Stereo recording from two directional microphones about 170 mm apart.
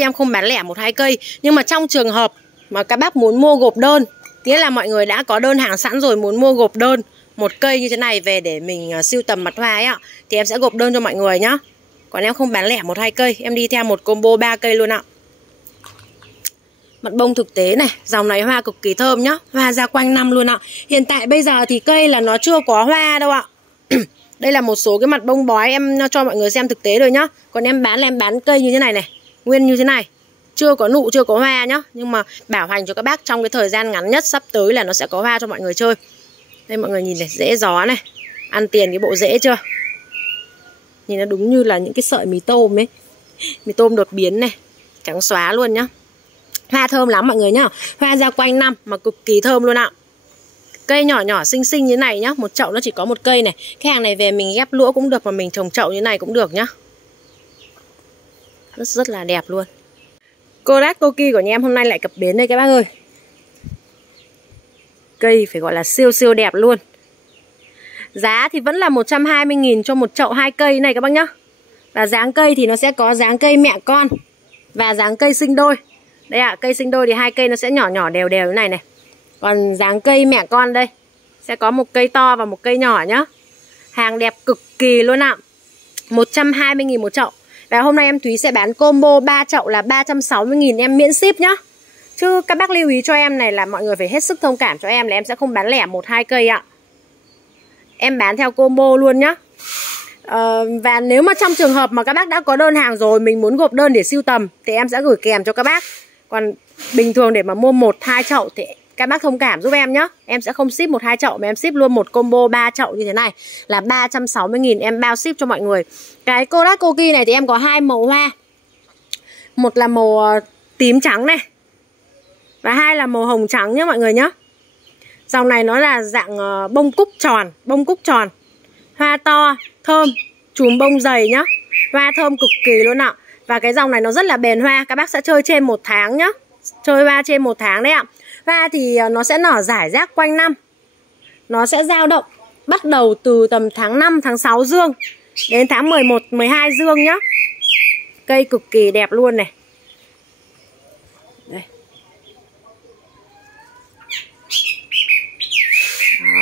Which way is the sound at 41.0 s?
5° left (ahead or behind).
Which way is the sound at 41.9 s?
45° left (ahead or behind).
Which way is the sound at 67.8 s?
5° left (ahead or behind).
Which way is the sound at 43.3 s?
35° left (ahead or behind).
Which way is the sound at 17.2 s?
35° left (ahead or behind).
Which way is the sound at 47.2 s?
45° left (ahead or behind).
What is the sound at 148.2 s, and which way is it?
A woman's voice, 10° left (ahead or behind).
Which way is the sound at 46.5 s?
5° left (ahead or behind).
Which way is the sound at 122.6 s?
10° left (ahead or behind).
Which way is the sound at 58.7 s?
10° left (ahead or behind).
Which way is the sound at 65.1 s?
15° left (ahead or behind).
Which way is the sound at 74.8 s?
25° left (ahead or behind).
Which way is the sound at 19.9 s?
30° left (ahead or behind).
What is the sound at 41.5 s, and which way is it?
Speech, 30° left (ahead or behind).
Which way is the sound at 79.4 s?
35° left (ahead or behind).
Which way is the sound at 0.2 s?
5° left (ahead or behind).